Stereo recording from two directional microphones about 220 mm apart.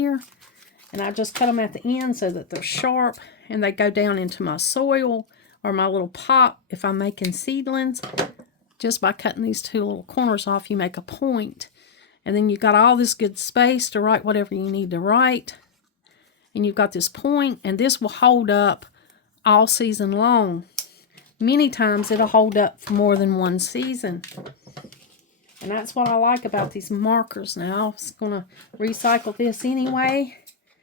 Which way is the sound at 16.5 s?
50° left (ahead or behind).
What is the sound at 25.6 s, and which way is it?
Speech, 40° left (ahead or behind).